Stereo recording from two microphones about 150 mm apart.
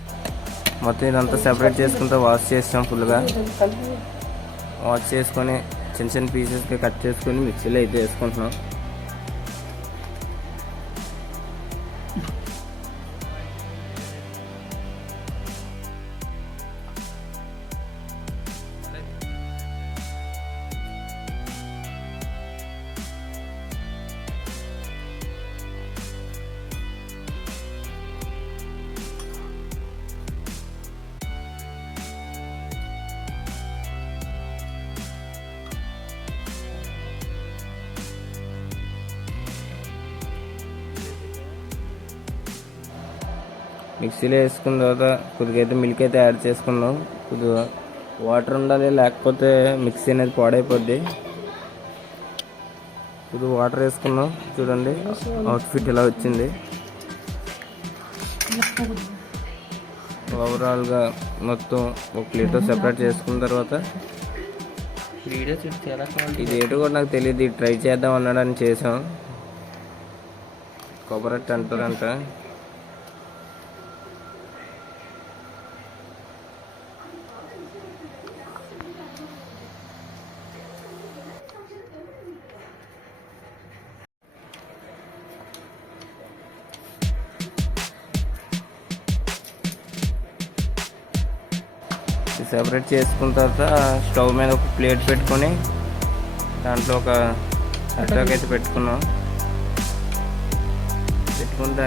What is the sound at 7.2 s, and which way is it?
Speech, centre (ahead or behind).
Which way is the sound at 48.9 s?
30° left (ahead or behind).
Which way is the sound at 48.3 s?
5° right (ahead or behind).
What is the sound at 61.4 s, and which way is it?
Speech, centre (ahead or behind).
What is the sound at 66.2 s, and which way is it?
Speech, centre (ahead or behind).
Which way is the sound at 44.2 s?
20° left (ahead or behind).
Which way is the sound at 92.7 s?
15° left (ahead or behind).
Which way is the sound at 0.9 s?
20° left (ahead or behind).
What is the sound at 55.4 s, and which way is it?
Speech, 5° left (ahead or behind).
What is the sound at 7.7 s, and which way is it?
Speech, 20° left (ahead or behind).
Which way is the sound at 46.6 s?
5° left (ahead or behind).